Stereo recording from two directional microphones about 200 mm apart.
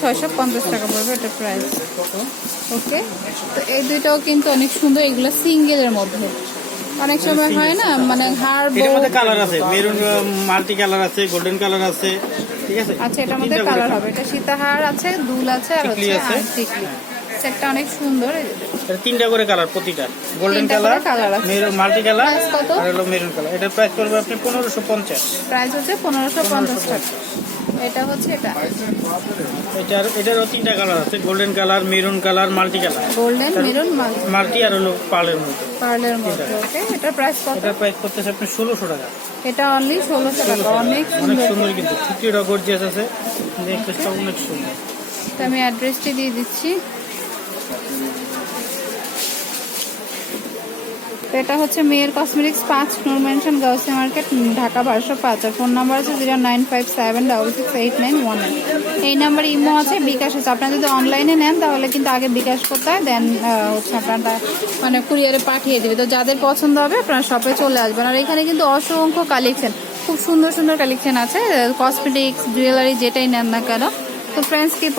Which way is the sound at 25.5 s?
10° left (ahead or behind).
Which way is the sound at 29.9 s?
15° left (ahead or behind).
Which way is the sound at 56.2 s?
5° left (ahead or behind).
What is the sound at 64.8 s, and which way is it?
A woman's voice, 20° left (ahead or behind).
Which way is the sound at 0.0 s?
Centre (ahead or behind).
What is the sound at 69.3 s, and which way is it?
A woman's voice, 5° right (ahead or behind).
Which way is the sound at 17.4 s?
Centre (ahead or behind).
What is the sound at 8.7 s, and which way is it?
A man's voice, 5° left (ahead or behind).